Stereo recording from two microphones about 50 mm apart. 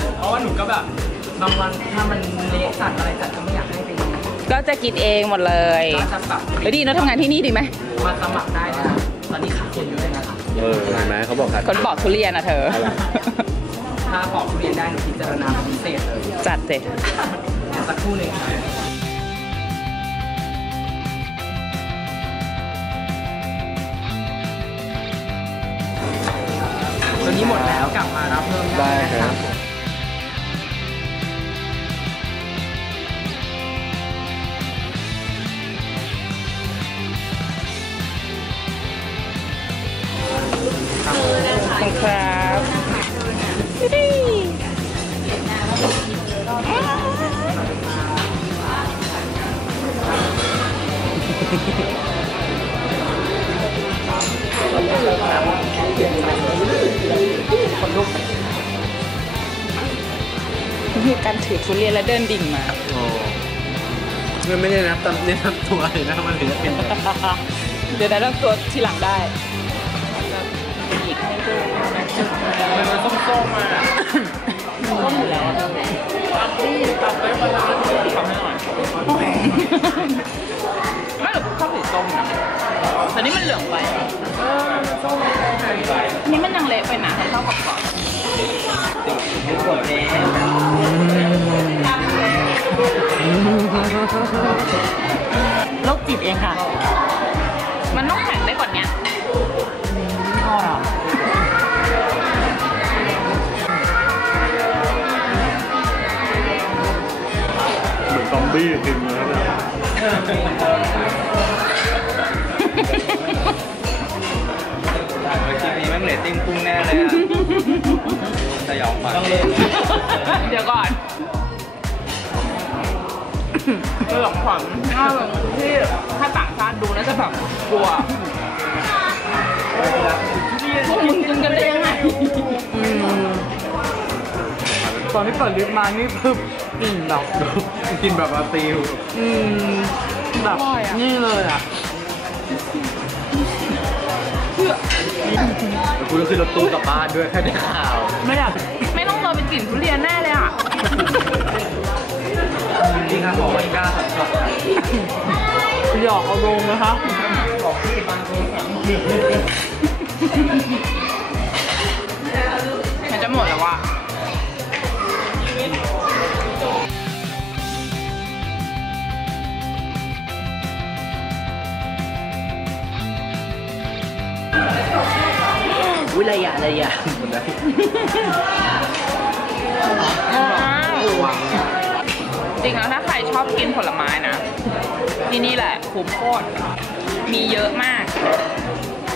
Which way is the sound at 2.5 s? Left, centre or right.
Centre.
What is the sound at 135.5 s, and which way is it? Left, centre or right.
Speech, centre.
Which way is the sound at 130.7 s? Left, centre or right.
Centre.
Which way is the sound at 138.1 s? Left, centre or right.
Centre.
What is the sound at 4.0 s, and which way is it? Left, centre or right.
Speech, centre.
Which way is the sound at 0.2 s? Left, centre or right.
Centre.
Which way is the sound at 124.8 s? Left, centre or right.
Centre.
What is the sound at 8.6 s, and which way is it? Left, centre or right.
Music, centre.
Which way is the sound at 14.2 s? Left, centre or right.
Centre.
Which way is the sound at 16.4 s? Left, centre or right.
Centre.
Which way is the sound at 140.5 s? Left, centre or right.
Centre.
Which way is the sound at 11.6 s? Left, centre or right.
Centre.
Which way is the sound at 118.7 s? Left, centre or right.
Centre.